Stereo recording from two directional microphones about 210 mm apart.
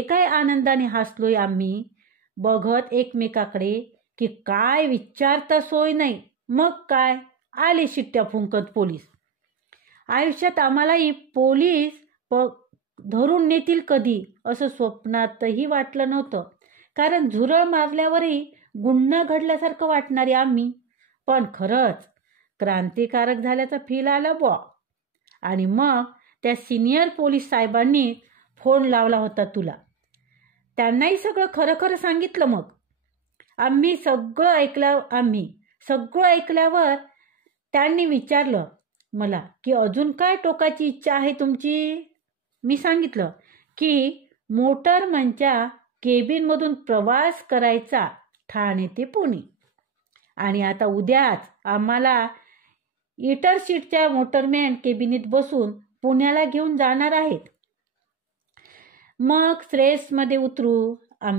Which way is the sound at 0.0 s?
45° right (ahead or behind).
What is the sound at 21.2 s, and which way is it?
A woman's voice, 40° right (ahead or behind).